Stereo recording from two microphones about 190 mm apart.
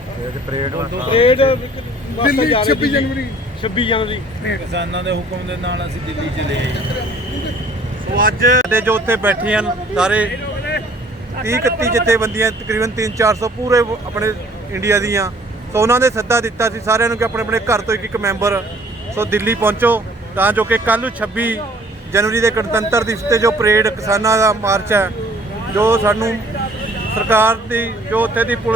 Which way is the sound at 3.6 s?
25° left (ahead or behind).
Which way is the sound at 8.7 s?
10° right (ahead or behind).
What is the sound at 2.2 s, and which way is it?
A man's voice, 50° left (ahead or behind).